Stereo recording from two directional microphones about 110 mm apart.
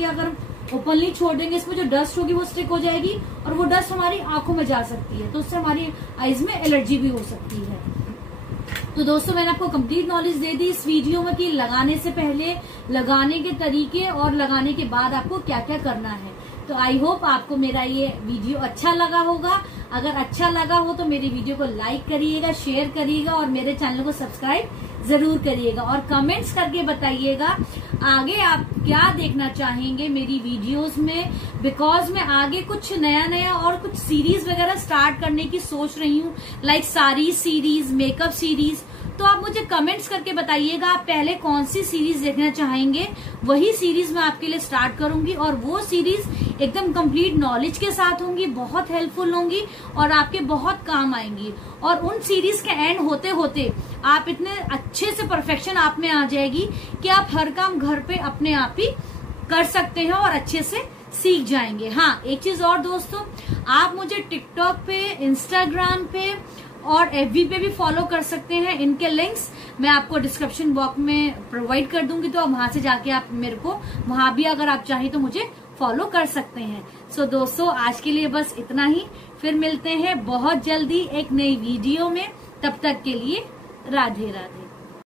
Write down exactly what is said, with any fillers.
अगर ओपनली छोड़ेंगे इसमें जो डस्ट होगी वो स्टिक हो जाएगी और वो डस्ट हमारी आंखों में जा सकती है, तो उससे हमारी आईज में एलर्जी भी हो सकती है। तो दोस्तों मैंने आपको कंप्लीट नॉलेज दे दी इस वीडियो में कि लगाने से पहले, लगाने के तरीके और लगाने के बाद आपको क्या क्या करना है। तो आई होप आपको मेरा ये वीडियो अच्छा लगा होगा। अगर अच्छा लगा हो तो मेरी वीडियो को लाइक करिएगा, शेयर करिएगा और मेरे चैनल को सब्सक्राइब जरूर करिएगा और कमेंट्स करके बताइएगा आगे आप क्या देखना चाहेंगे मेरी वीडियोस में, बिकॉज मैं आगे कुछ नया नया और कुछ सीरीज वगैरह स्टार्ट करने की सोच रही हूँ, like sari series, makeup series. तो आप मुझे कमेंट्स करके बताइएगा आप पहले कौन सी सीरीज देखना चाहेंगे, वही सीरीज मैं आपके लिए स्टार्ट करूंगी और वो सीरीज एकदम कंप्लीट नॉलेज के साथ होंगी, बहुत हेल्पफुल होंगी और आपके बहुत काम आएंगी। और उन सीरीज के एंड होते होते आप इतने अच्छे से परफेक्शन आप में आ जाएगी कि आप हर काम घर पे अपने आप ही कर सकते हैं और अच्छे से सीख जाएंगे। हाँ, एक चीज और दोस्तों, आप मुझे टिकटॉक पे, इंस्टाग्राम पे और एफबी पे भी फॉलो कर सकते हैं। इनके लिंक्स मैं आपको डिस्क्रिप्शन बॉक्स में प्रोवाइड कर दूंगी, तो वहां से जाके आप मेरे को वहां भी अगर आप चाहें तो मुझे फॉलो कर सकते हैं। सो दोस्तों आज के लिए बस इतना ही, फिर मिलते हैं बहुत जल्दी एक नई वीडियो में। तब तक के लिए राधे राधे।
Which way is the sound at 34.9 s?
5° left (ahead or behind).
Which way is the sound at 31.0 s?
45° left (ahead or behind).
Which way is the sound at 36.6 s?
10° left (ahead or behind).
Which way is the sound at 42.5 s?
5° left (ahead or behind).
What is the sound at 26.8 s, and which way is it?
A woman's voice, 40° left (ahead or behind).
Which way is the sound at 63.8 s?
5° left (ahead or behind).